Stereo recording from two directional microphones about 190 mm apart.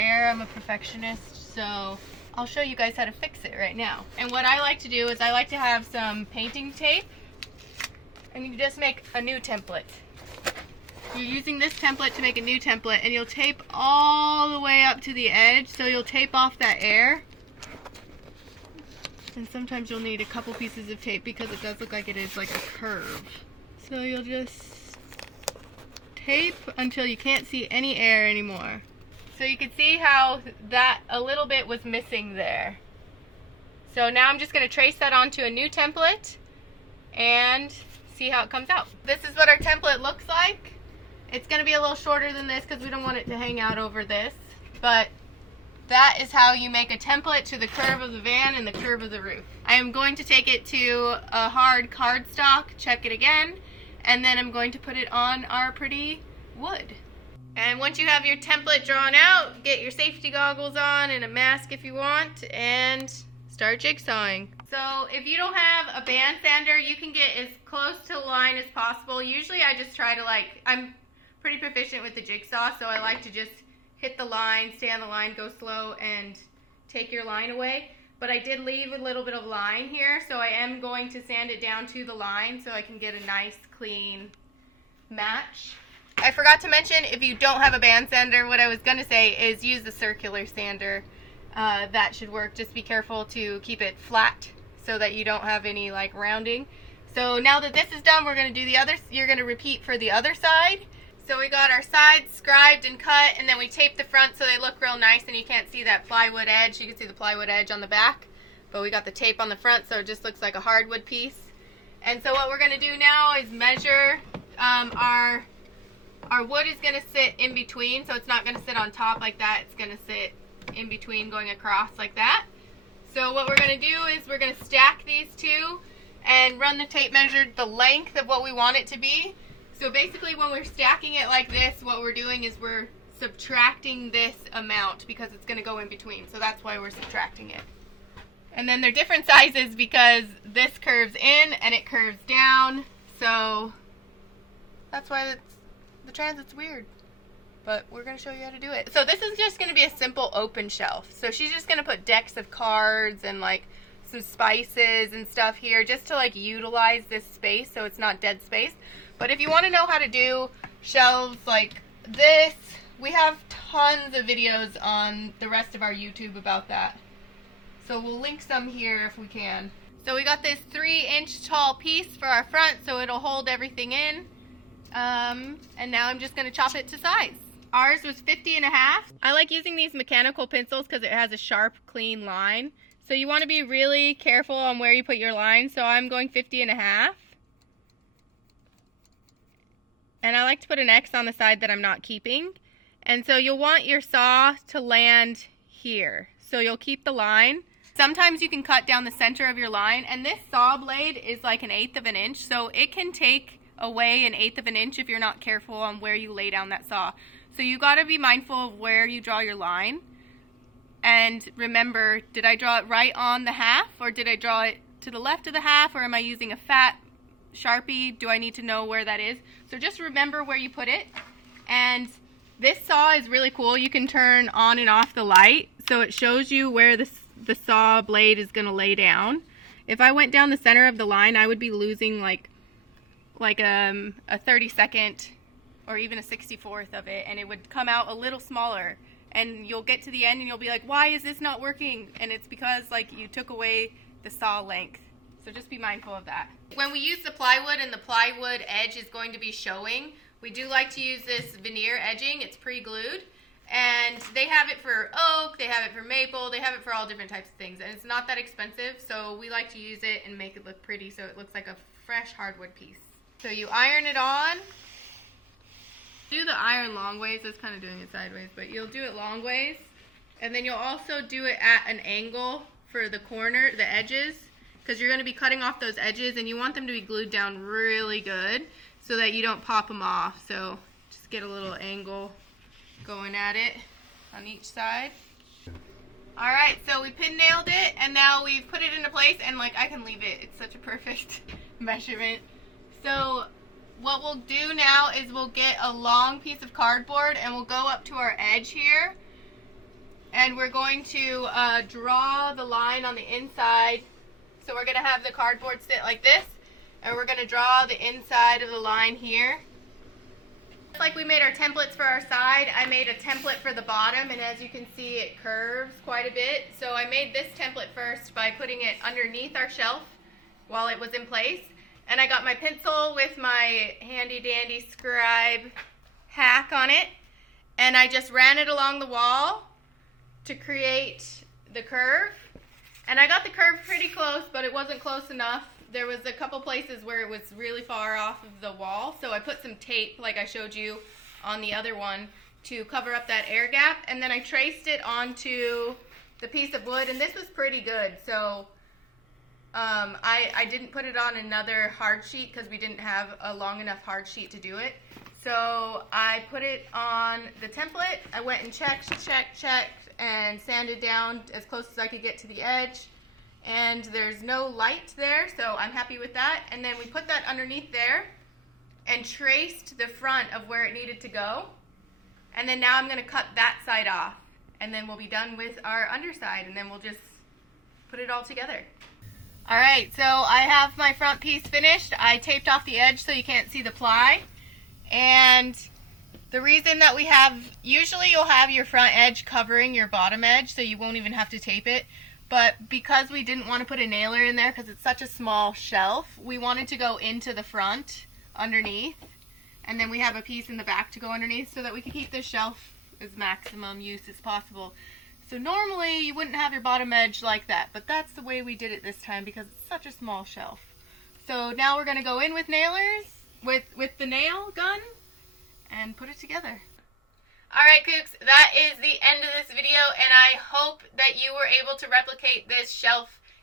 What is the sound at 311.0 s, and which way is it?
A woman's voice, 15° left (ahead or behind).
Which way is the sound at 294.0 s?
Centre (ahead or behind).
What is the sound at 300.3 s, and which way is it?
A woman's voice, 10° left (ahead or behind).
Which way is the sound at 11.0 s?
Centre (ahead or behind).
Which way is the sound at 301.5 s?
Centre (ahead or behind).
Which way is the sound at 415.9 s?
5° right (ahead or behind).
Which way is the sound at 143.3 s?
10° left (ahead or behind).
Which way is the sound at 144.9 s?
15° left (ahead or behind).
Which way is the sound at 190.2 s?
15° right (ahead or behind).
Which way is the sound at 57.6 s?
Centre (ahead or behind).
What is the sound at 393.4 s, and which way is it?
A woman's voice, 10° right (ahead or behind).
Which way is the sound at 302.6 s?
10° left (ahead or behind).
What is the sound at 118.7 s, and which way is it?
A woman's voice, 10° left (ahead or behind).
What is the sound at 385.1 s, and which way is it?
A woman's voice, 20° right (ahead or behind).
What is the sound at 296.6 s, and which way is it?
Speech, 25° left (ahead or behind).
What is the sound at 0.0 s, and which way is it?
Speech, 5° right (ahead or behind).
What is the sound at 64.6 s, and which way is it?
A woman's voice, 10° left (ahead or behind).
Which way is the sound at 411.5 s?
Centre (ahead or behind).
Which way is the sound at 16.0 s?
5° right (ahead or behind).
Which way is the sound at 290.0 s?
10° left (ahead or behind).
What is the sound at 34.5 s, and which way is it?
A woman's voice, 15° right (ahead or behind).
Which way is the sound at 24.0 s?
Centre (ahead or behind).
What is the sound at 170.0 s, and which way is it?
A woman's voice, 5° right (ahead or behind).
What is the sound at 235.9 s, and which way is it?
A woman's voice, 15° right (ahead or behind).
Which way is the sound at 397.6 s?
Centre (ahead or behind).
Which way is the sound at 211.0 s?
10° right (ahead or behind).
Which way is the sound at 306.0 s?
20° left (ahead or behind).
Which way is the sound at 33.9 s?
5° right (ahead or behind).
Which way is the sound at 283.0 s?
Centre (ahead or behind).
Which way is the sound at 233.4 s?
35° right (ahead or behind).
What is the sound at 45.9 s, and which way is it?
A woman's voice, 25° left (ahead or behind).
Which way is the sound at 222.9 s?
30° right (ahead or behind).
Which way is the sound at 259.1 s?
5° left (ahead or behind).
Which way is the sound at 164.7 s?
35° left (ahead or behind).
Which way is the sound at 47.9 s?
5° left (ahead or behind).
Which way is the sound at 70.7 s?
10° left (ahead or behind).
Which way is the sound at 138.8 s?
5° right (ahead or behind).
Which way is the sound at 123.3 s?
5° left (ahead or behind).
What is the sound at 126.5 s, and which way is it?
A woman's voice, 5° left (ahead or behind).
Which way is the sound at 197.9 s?
10° right (ahead or behind).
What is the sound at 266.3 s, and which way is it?
A woman's voice, 10° left (ahead or behind).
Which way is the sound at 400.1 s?
Centre (ahead or behind).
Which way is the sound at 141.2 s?
5° left (ahead or behind).